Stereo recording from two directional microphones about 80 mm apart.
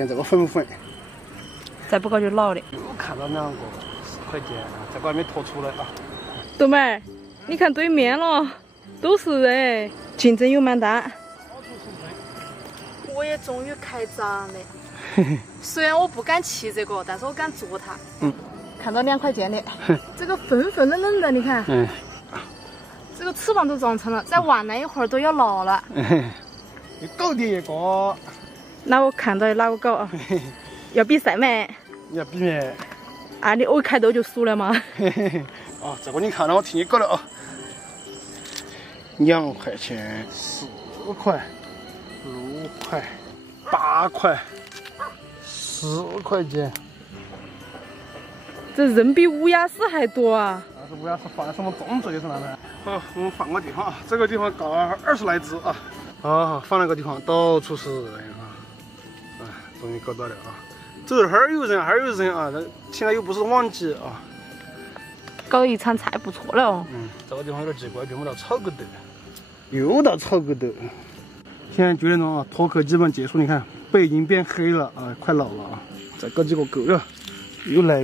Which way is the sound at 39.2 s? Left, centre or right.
Centre.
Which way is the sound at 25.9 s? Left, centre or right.
Centre.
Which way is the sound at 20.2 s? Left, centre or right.
Left.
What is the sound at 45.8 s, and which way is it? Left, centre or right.
Speech, right.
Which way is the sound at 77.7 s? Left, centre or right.
Left.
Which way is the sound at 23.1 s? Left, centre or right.
Centre.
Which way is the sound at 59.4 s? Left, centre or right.
Centre.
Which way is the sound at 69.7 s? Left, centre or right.
Left.